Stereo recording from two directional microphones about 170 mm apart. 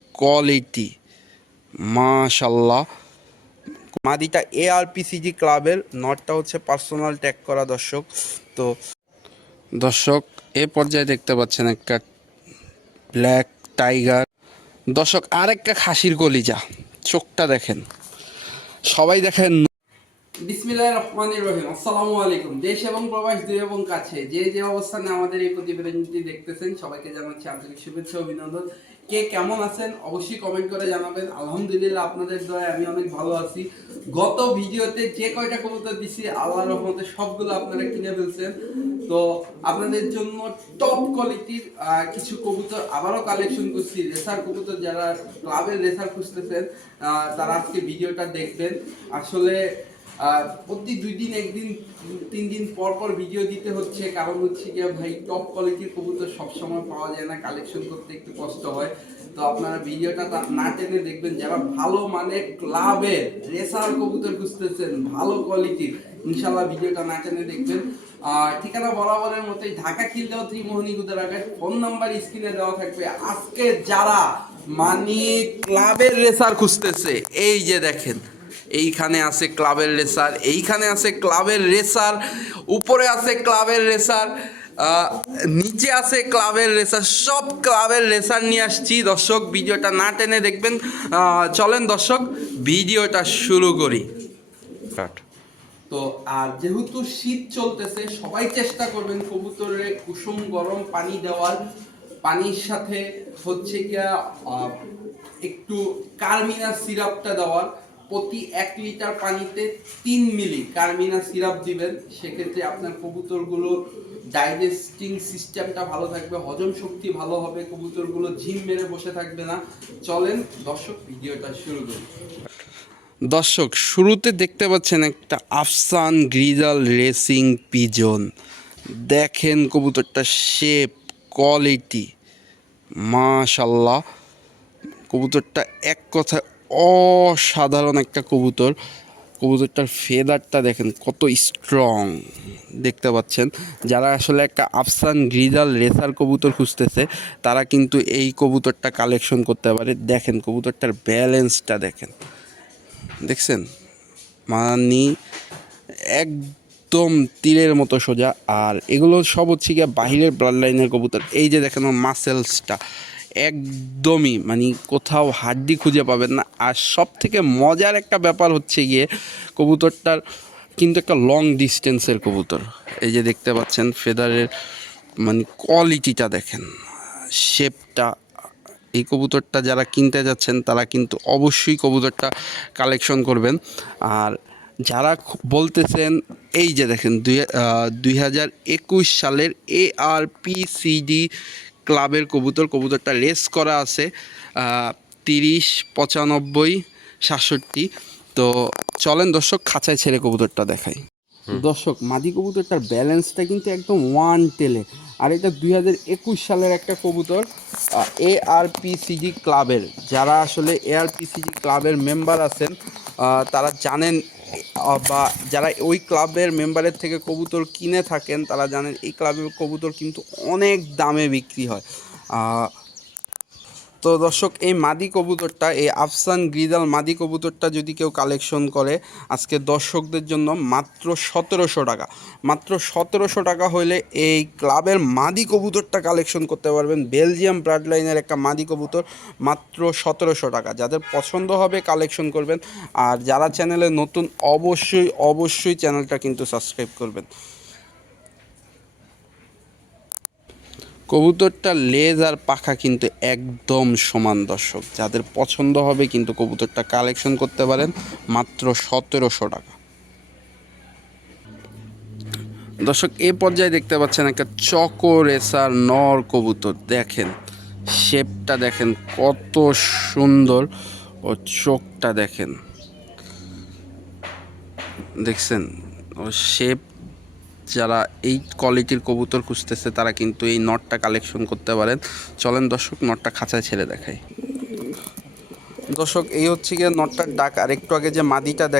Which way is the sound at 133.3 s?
35° right (ahead or behind).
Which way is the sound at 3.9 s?
Centre (ahead or behind).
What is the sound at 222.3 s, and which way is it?
Speech, centre (ahead or behind).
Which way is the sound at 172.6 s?
30° right (ahead or behind).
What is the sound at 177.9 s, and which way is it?
Speech, 45° right (ahead or behind).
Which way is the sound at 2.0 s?
35° right (ahead or behind).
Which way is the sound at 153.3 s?
30° right (ahead or behind).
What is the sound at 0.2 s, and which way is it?
Speech, 30° right (ahead or behind).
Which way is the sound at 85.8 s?
10° right (ahead or behind).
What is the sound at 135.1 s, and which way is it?
Speech, 15° right (ahead or behind).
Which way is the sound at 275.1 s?
25° right (ahead or behind).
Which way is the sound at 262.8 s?
35° right (ahead or behind).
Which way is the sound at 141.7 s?
35° right (ahead or behind).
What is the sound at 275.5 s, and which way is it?
Speech, 5° right (ahead or behind).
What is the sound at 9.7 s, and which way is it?
Speech, 30° right (ahead or behind).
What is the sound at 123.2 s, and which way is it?
Speech, 30° right (ahead or behind).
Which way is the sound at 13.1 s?
30° right (ahead or behind).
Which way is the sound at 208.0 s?
25° left (ahead or behind).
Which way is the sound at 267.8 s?
50° right (ahead or behind).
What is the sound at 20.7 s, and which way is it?
Speech, 30° right (ahead or behind).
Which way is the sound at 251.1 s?
30° right (ahead or behind).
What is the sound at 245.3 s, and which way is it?
Speech, centre (ahead or behind).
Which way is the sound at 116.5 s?
30° right (ahead or behind).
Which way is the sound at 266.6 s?
30° right (ahead or behind).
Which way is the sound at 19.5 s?
45° right (ahead or behind).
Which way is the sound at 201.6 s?
40° left (ahead or behind).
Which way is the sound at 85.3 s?
20° right (ahead or behind).